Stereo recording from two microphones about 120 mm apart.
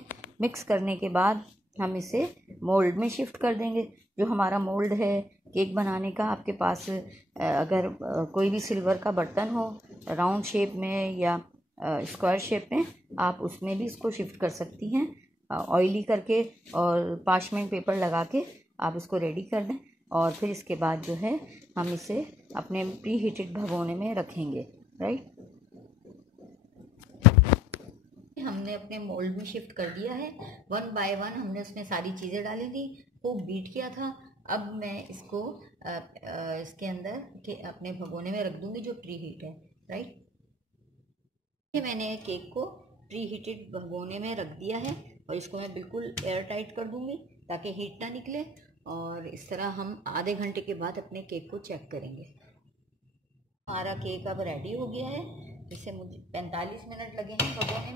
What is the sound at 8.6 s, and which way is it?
A woman's voice, 20° right (ahead or behind).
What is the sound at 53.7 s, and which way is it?
Speech, 70° right (ahead or behind).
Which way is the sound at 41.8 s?
80° right.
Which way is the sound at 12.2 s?
10° right (ahead or behind).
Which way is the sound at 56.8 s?
40° right (ahead or behind).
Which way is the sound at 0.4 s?
20° right (ahead or behind).